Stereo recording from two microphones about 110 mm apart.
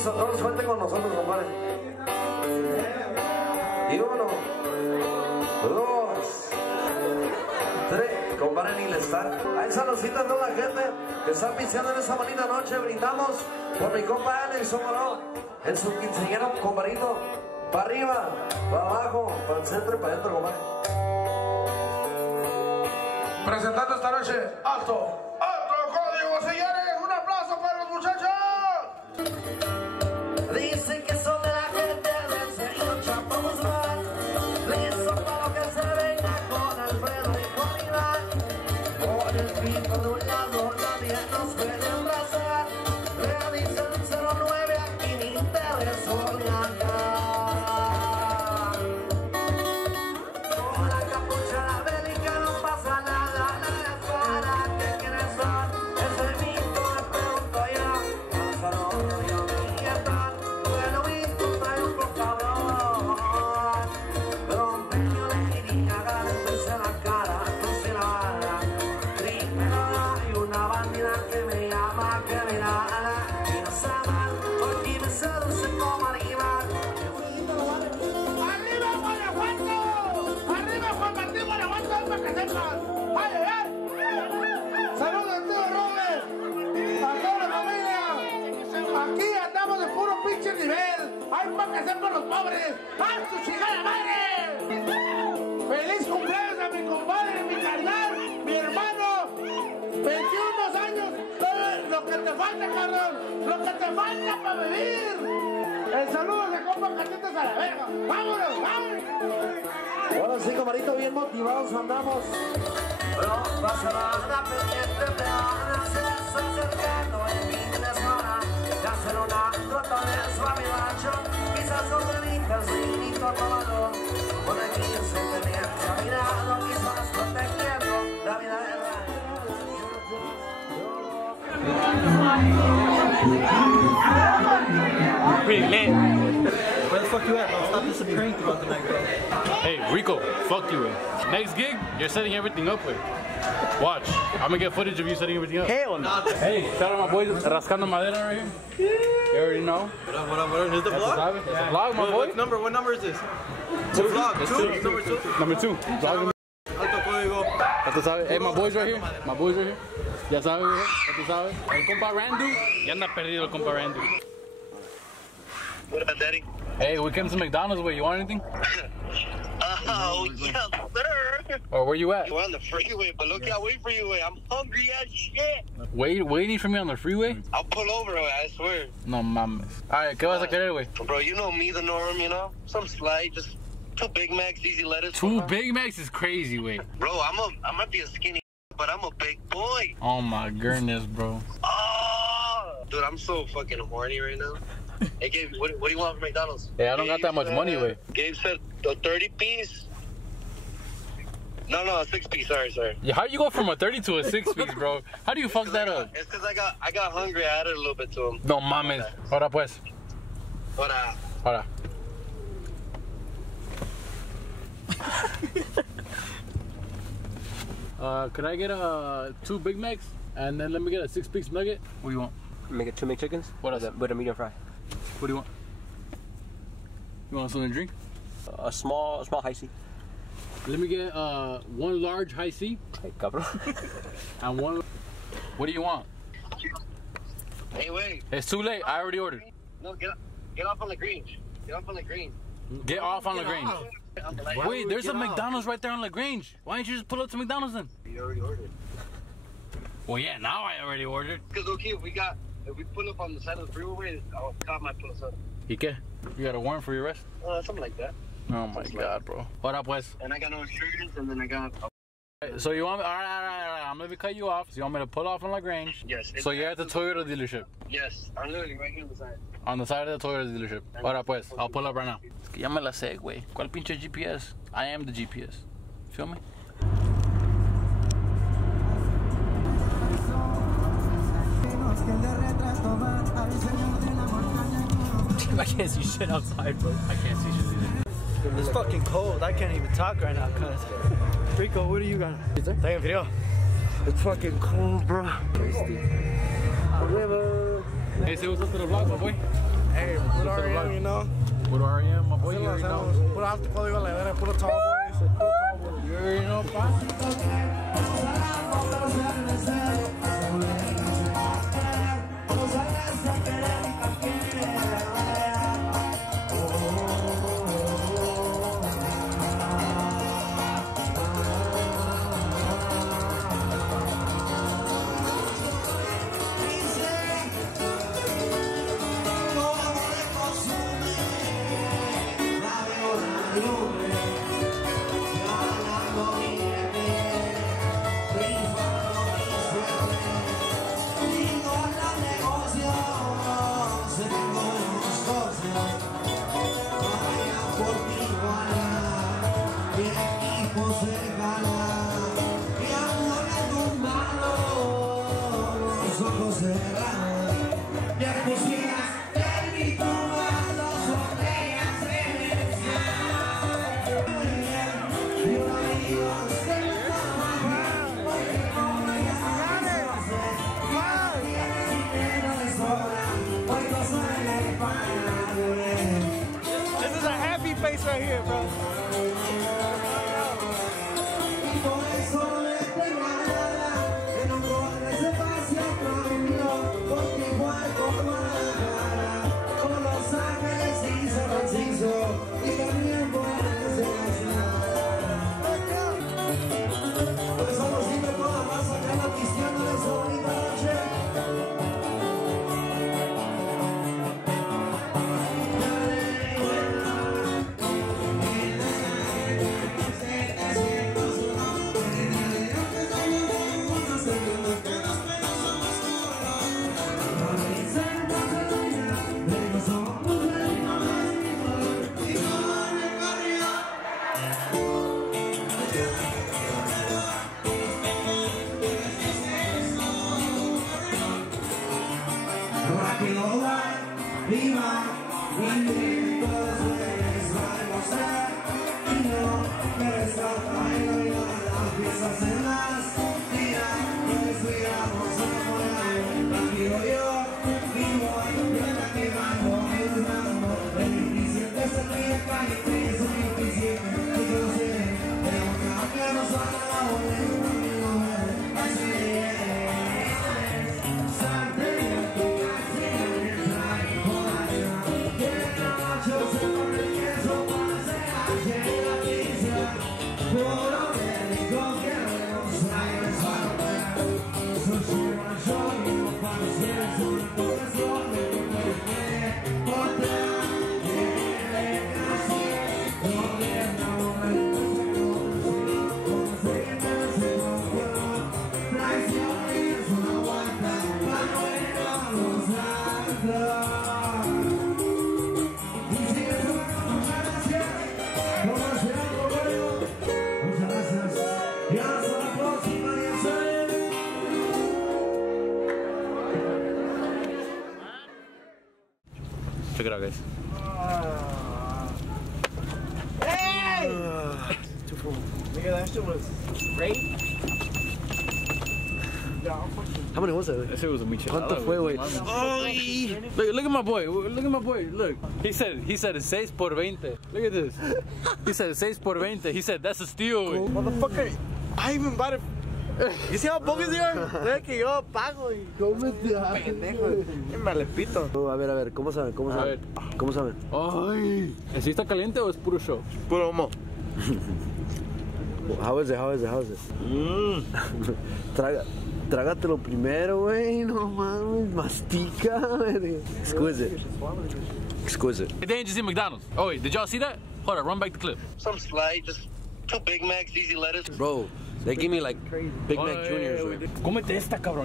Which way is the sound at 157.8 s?
30° right (ahead or behind).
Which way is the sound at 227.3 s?
40° left (ahead or behind).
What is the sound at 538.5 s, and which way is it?
Speech, 30° right (ahead or behind).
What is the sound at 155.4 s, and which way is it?
A man's voice, 20° right (ahead or behind).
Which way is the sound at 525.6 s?
25° left (ahead or behind).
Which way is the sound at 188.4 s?
20° left (ahead or behind).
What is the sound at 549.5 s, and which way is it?
Speech, 25° right (ahead or behind).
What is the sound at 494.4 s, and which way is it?
Music, 25° left (ahead or behind).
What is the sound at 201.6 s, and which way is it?
Speech, 15° left (ahead or behind).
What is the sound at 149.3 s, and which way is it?
A man's voice, 20° right (ahead or behind).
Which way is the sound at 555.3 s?
Centre (ahead or behind).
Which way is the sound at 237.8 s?
20° left (ahead or behind).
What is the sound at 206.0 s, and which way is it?
Speech, 30° left (ahead or behind).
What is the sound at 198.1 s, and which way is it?
Speech, 15° left (ahead or behind).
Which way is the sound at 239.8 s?
5° right (ahead or behind).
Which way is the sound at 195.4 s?
15° left (ahead or behind).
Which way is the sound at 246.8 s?
10° left (ahead or behind).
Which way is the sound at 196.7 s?
Centre (ahead or behind).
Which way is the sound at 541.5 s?
40° left (ahead or behind).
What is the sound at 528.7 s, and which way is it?
Speech, 35° left (ahead or behind).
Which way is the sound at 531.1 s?
5° right (ahead or behind).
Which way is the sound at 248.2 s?
20° left (ahead or behind).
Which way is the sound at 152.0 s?
5° right (ahead or behind).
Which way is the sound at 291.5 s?
50° left (ahead or behind).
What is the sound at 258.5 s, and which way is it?
Speech, 15° right (ahead or behind).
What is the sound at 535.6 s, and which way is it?
Speech, 50° right (ahead or behind).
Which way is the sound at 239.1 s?
15° left (ahead or behind).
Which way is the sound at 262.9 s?
10° left (ahead or behind).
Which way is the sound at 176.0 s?
10° left (ahead or behind).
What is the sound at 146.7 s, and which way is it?
A man's voice, 30° right (ahead or behind).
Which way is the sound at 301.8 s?
35° right (ahead or behind).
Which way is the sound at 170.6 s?
20° left (ahead or behind).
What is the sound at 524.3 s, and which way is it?
Speech, 30° left (ahead or behind).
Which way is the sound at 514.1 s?
15° left (ahead or behind).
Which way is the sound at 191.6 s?
10° left (ahead or behind).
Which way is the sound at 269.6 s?
10° left (ahead or behind).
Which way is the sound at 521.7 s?
30° right (ahead or behind).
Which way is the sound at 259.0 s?
15° right (ahead or behind).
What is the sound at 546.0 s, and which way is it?
Speech, 30° right (ahead or behind).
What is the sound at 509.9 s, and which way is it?
Vehicle, 20° left (ahead or behind).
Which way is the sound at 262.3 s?
10° right (ahead or behind).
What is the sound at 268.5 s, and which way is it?
Speech, 25° left (ahead or behind).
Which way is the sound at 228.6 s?
Centre (ahead or behind).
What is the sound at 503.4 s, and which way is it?
Music, 15° left (ahead or behind).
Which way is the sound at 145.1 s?
15° right (ahead or behind).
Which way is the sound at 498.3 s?
20° left (ahead or behind).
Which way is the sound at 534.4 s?
5° right (ahead or behind).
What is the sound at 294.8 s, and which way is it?
Speech, centre (ahead or behind).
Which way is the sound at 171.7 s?
5° left (ahead or behind).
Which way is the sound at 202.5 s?
5° left (ahead or behind).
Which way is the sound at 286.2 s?
15° left (ahead or behind).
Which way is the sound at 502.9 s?
Centre (ahead or behind).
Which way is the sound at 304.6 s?
25° right (ahead or behind).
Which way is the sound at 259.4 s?
5° left (ahead or behind).